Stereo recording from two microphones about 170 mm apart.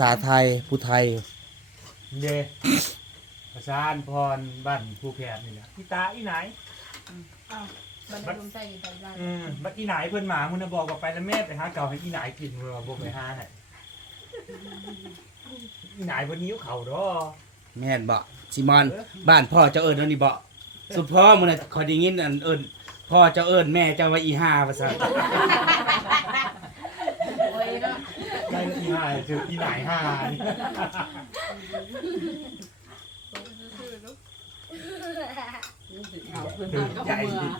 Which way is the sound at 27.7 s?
20° right (ahead or behind).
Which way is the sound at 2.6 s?
40° right (ahead or behind).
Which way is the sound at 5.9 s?
10° left (ahead or behind).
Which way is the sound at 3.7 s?
10° left (ahead or behind).